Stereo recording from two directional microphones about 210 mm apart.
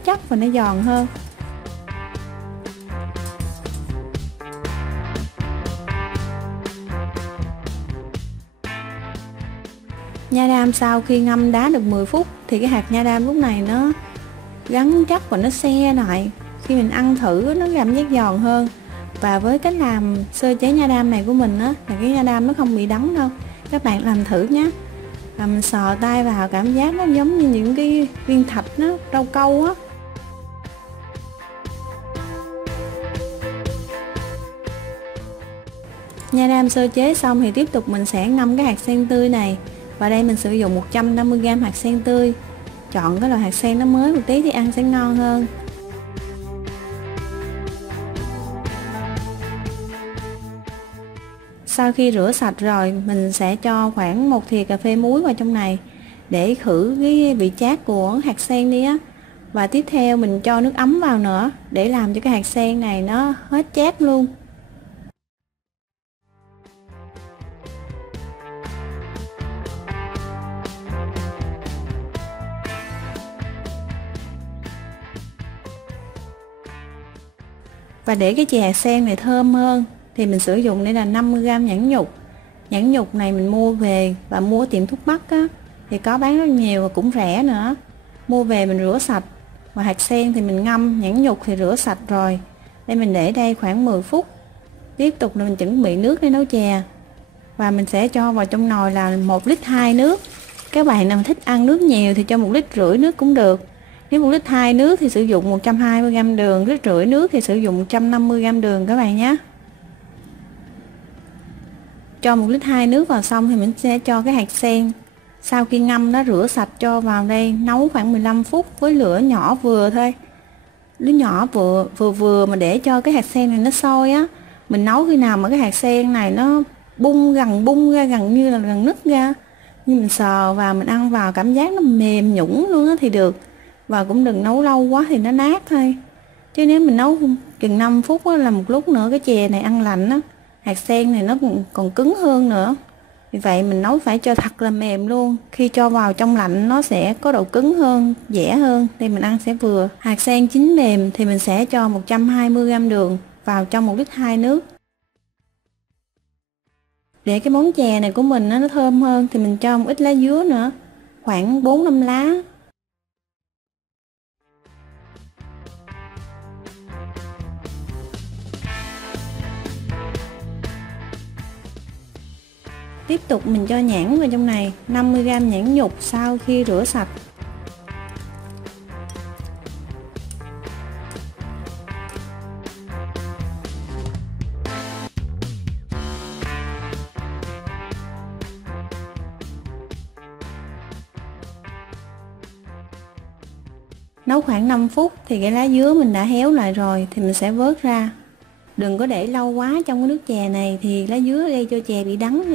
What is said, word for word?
chắc và nó giòn hơn. Nha đam sau khi ngâm đá được mười phút thì cái hạt nha đam lúc này nó gắn chắc và nó se lại. Khi mình ăn thử nó cảm giác giòn hơn. Và với cách làm sơ chế nha đam này của mình á, là cái nha đam nó không bị đắng đâu. Các bạn làm thử nhé. Và mình sờ tay vào cảm giác nó giống như những cái viên thạch nó rau câu á. Nha đam sơ chế xong thì tiếp tục mình sẽ ngâm cái hạt sen tươi này. Và đây mình sử dụng một trăm năm mươi gam hạt sen tươi. Chọn cái loại hạt sen nó mới một tí thì ăn sẽ ngon hơn. Sau khi rửa sạch rồi, mình sẽ cho khoảng một thìa cà phê muối vào trong này để khử cái vị chát của hạt sen đi á. Và tiếp theo mình cho nước ấm vào nữa để làm cho cái hạt sen này nó hết chát luôn. Và để cái chè hạt sen này thơm hơn thì mình sử dụng đây là năm mươi gam nhãn nhục. Nhãn nhục này mình mua về và mua ở tiệm thuốc bắc á, thì có bán rất nhiều và cũng rẻ nữa. Mua về mình rửa sạch. Và hạt sen thì mình ngâm, nhãn nhục thì rửa sạch rồi. Đây mình để đây khoảng mười phút. Tiếp tục là mình chuẩn bị nước để nấu chè. Và mình sẽ cho vào trong nồi là một lít hai nước. Các bạn nào thích ăn nước nhiều thì cho một lít rưỡi nước cũng được. Nếu một lít hai nước thì sử dụng một trăm hai mươi gam đường, lít rưỡi nước thì sử dụng một trăm năm mươi gam đường các bạn nhé. Cho một lít hai nước vào xong thì mình sẽ cho cái hạt sen. Sau khi ngâm nó rửa sạch cho vào đây nấu khoảng mười lăm phút với lửa nhỏ vừa thôi. Lửa nhỏ vừa vừa vừa mà để cho cái hạt sen này nó sôi á. Mình nấu khi nào mà cái hạt sen này nó bung gần bung ra gần như là gần nứt ra. Nhưng mình sờ và mình ăn vào cảm giác nó mềm nhũn luôn á thì được. Và cũng đừng nấu lâu quá thì nó nát thôi. Chứ nếu mình nấu chừng năm phút á, là một lúc nữa cái chè này ăn lạnh á, hạt sen này nó còn, còn cứng hơn nữa. Vì vậy mình nấu phải cho thật là mềm luôn. Khi cho vào trong lạnh nó sẽ có độ cứng hơn, dẻ hơn thì mình ăn sẽ vừa. Hạt sen chín mềm thì mình sẽ cho một trăm hai mươi gam đường vào trong một lít hai nước. Để cái món chè này của mình nó thơm hơn thì mình cho một ít lá dứa nữa, khoảng bốn năm lá. Tiếp tục mình cho nhãn vào trong này, năm mươi gam nhãn nhục sau khi rửa sạch. Nấu khoảng năm phút thì cái lá dứa mình đã héo lại rồi thì mình sẽ vớt ra. Đừng có để lâu quá trong cái nước chè này thì lá dứa ở đây cho chè bị đắng.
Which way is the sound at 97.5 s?
50° right (ahead or behind).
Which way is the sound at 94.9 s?
45° right (ahead or behind).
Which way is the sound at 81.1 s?
50° right (ahead or behind).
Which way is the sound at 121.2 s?
50° right (ahead or behind).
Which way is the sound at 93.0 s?
40° right (ahead or behind).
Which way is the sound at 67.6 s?
Centre (ahead or behind).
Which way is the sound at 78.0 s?
40° right (ahead or behind).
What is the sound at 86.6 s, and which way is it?
A woman's voice, 40° right (ahead or behind).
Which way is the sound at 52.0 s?
45° right (ahead or behind).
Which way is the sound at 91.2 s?
50° right (ahead or behind).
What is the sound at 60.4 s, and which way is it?
A woman's voice, 50° right (ahead or behind).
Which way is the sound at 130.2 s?
50° right (ahead or behind).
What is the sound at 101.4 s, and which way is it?
A woman's voice, 45° right (ahead or behind).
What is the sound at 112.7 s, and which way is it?
A woman's voice, 45° right (ahead or behind).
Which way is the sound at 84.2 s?
50° right (ahead or behind).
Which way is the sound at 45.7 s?
Centre (ahead or behind).